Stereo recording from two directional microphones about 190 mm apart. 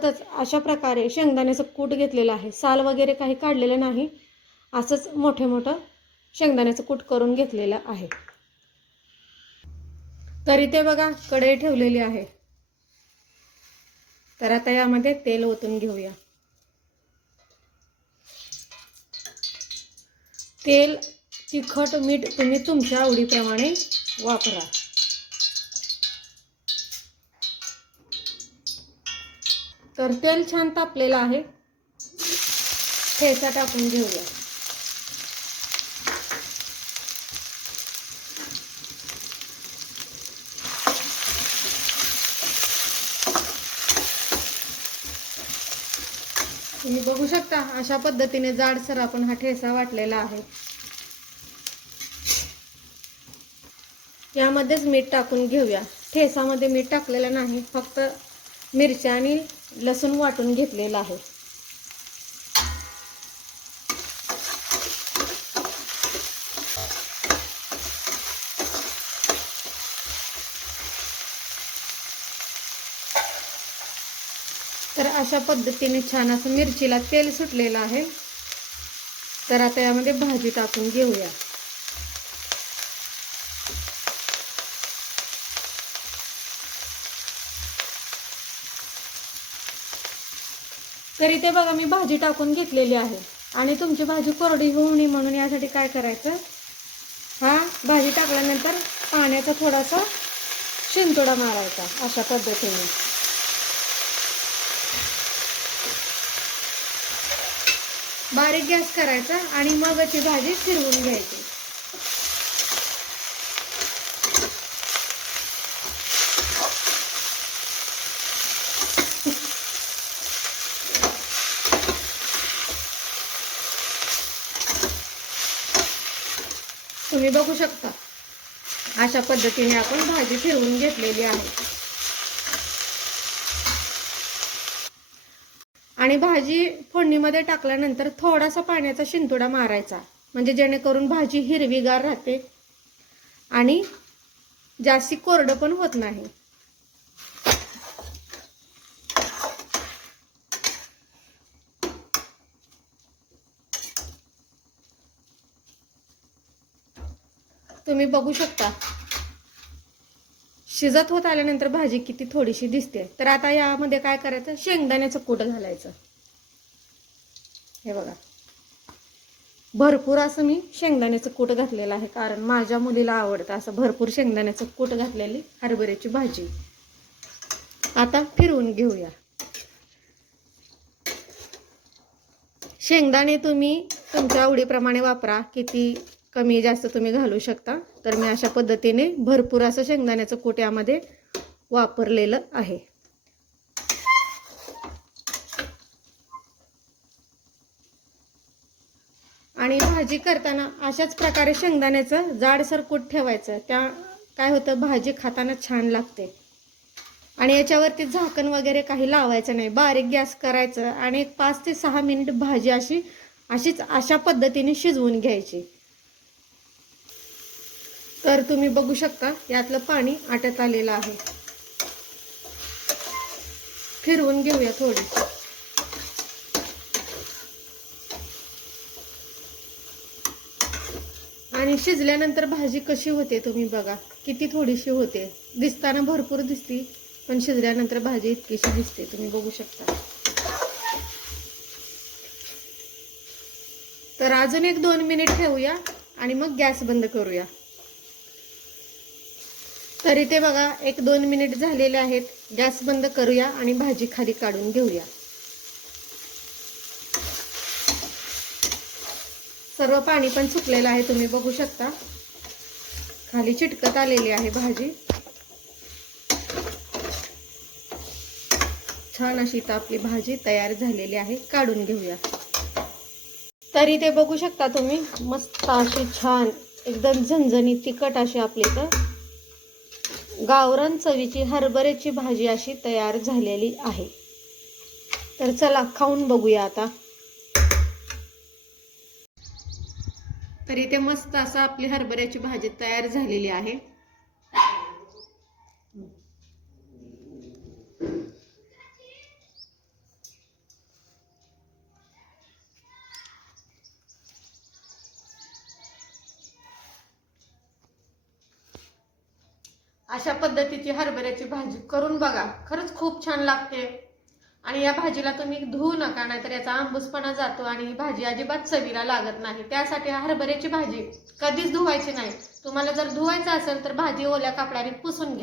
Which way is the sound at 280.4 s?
10° right (ahead or behind).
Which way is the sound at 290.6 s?
55° right (ahead or behind).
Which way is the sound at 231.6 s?
55° right (ahead or behind).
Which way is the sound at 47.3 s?
55° right (ahead or behind).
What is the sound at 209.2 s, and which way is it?
A woman's voice, 35° right (ahead or behind).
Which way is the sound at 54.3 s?
40° left (ahead or behind).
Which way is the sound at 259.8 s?
60° right (ahead or behind).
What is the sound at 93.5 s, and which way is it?
Speech, 25° left (ahead or behind).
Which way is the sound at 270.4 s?
45° right (ahead or behind).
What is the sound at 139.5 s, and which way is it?
A woman's voice, 45° right (ahead or behind).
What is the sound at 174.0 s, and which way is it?
A woman's voice, 40° right (ahead or behind).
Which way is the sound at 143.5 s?
50° right (ahead or behind).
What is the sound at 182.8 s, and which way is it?
A woman's voice, 45° right (ahead or behind).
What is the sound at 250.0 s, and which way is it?
Speech, 40° right (ahead or behind).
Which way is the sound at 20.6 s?
30° right (ahead or behind).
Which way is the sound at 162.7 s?
40° right (ahead or behind).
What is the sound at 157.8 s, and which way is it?
Speech, 50° right (ahead or behind).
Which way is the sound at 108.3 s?
50° right (ahead or behind).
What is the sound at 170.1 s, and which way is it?
A woman's voice, 20° left (ahead or behind).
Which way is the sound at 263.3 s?
60° right (ahead or behind).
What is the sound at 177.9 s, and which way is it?
A woman's voice, 35° right (ahead or behind).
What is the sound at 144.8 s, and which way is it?
A woman's voice, 40° right (ahead or behind).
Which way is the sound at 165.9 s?
55° left (ahead or behind).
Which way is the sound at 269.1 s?
60° right (ahead or behind).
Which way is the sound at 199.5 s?
55° right (ahead or behind).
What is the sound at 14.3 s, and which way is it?
A woman's voice, 40° right (ahead or behind).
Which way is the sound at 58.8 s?
45° left (ahead or behind).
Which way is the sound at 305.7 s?
50° left (ahead or behind).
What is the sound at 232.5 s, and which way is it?
Speech, 40° right (ahead or behind).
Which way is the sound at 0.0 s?
30° left (ahead or behind).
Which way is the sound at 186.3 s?
50° right (ahead or behind).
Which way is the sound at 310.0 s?
5° right (ahead or behind).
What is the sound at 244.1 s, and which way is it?
Speech, 60° right (ahead or behind).